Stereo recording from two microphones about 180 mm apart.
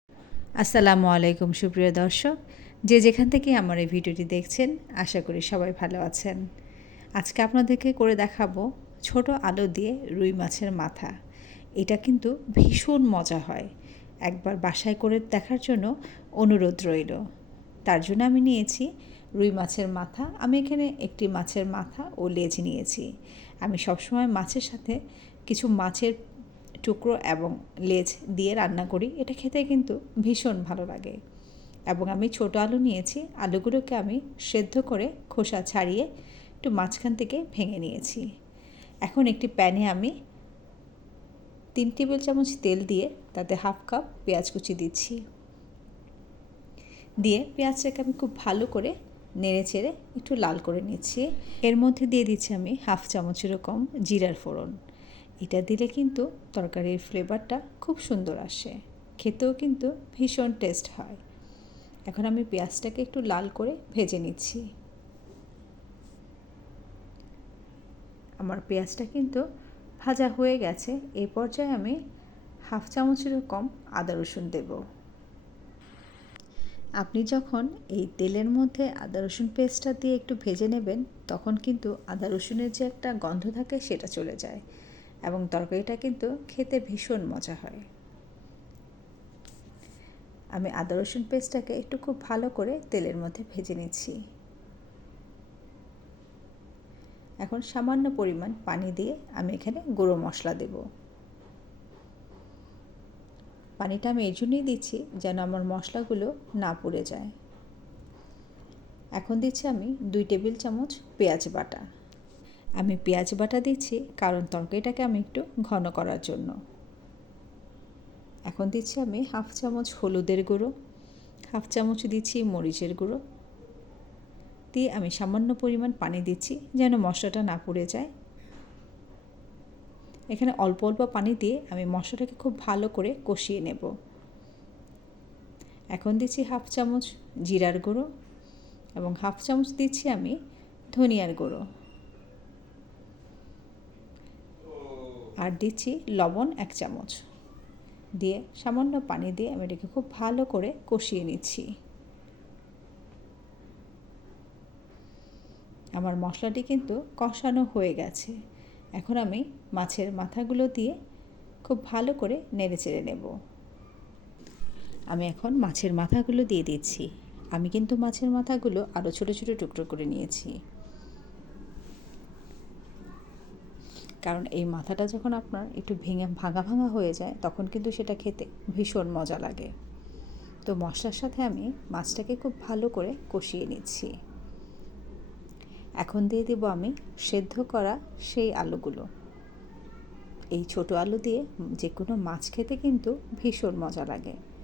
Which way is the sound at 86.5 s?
15° left (ahead or behind).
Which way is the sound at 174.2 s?
30° left (ahead or behind).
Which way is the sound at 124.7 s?
35° left (ahead or behind).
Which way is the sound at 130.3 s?
30° left (ahead or behind).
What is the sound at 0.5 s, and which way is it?
A woman's voice, 55° left (ahead or behind).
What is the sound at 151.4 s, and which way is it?
A woman's voice, 30° left (ahead or behind).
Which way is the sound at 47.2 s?
35° left (ahead or behind).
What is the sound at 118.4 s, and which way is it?
A woman's voice, 20° left (ahead or behind).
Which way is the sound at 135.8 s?
30° left (ahead or behind).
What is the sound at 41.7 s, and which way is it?
A woman's voice, 30° left (ahead or behind).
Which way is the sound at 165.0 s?
25° left (ahead or behind).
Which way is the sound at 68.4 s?
15° left (ahead or behind).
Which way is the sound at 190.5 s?
20° left (ahead or behind).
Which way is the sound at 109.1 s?
25° left (ahead or behind).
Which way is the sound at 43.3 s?
30° left (ahead or behind).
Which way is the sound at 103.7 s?
25° left (ahead or behind).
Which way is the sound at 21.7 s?
30° left (ahead or behind).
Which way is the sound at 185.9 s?
20° left (ahead or behind).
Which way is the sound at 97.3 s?
25° left (ahead or behind).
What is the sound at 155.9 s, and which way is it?
A woman's voice, 25° left (ahead or behind).